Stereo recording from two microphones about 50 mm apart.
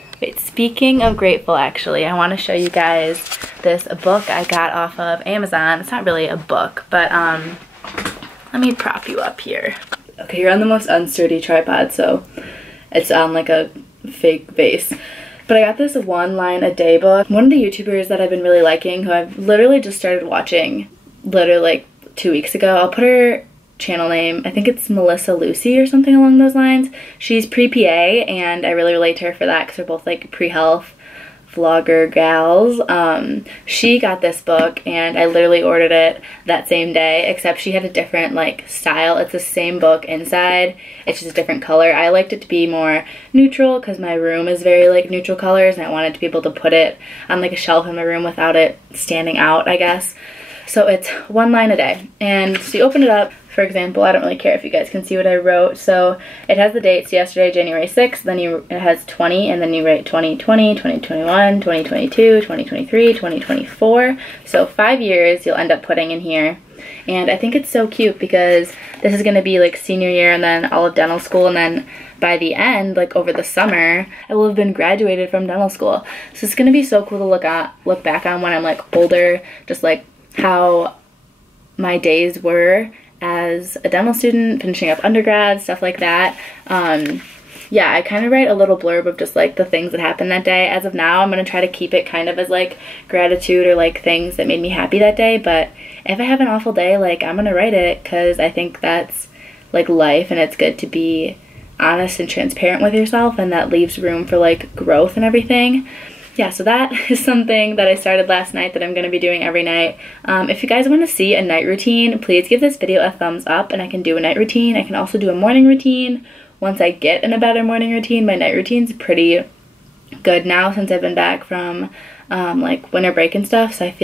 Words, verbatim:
Wait, speaking of grateful, actually, I want to show you guys this book I got off of Amazon. It's not really a book, but um, let me prop you up here. Okay, you're on the most unsturdy tripod, so it's on like a fake base. But I got this one line a day book. One of the YouTubers that I've been really liking, who I've literally just started watching literally like two weeks ago. I'll put her channel name, I think it's Melissa Lucy or something along those lines. She's pre-P A and I really relate to her for that because we're both like pre-health vlogger gals. Um, she got this book and I literally ordered it that same day, except she had a different like style. It's the same book inside, it's just a different color. I liked it to be more neutral because my room is very like neutral colors and I wanted to be able to put it on like a shelf in my room without it standing out, I guess. So it's one line a day. And so you open it up, for example, I don't really care if you guys can see what I wrote. So it has the dates yesterday, January sixth, then you it has twenty, and then you write twenty twenty, twenty twenty-one, twenty twenty-two, twenty twenty-three, twenty twenty-four. So five years you'll end up putting in here. And I think it's so cute because this is going to be like senior year and then all of dental school, and then by the end, like over the summer, I will have been graduated from dental school. So it's going to be so cool to look at, look back on when I'm like older, just like how my days were as a dental student, finishing up undergrad, stuff like that. Um, yeah, I kind of write a little blurb of just like the things that happened that day. As of now, I'm going to try to keep it kind of as like gratitude or like things that made me happy that day. But if I have an awful day, like I'm going to write it because I think that's like life and it's good to be honest and transparent with yourself, and that leaves room for like growth and everything. Yeah, so that is something that I started last night that I'm going to be doing every night. Um, if you guys want to see a night routine, please give this video a thumbs up and I can do a night routine. I can also do a morning routine. Once I get in a better morning routine, my night routine's pretty good now since I've been back from um, like winter break and stuff, so I feel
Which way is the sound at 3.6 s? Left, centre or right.
Left.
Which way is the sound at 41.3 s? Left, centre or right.
Centre.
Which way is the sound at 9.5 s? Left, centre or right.
Centre.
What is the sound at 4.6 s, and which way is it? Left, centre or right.
Speech, centre.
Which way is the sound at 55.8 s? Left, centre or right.
Centre.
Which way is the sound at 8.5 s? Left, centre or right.
Centre.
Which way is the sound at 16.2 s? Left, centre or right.
Centre.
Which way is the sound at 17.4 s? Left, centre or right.
Centre.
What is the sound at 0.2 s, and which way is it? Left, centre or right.
Speech, centre.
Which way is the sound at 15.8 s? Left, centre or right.
Left.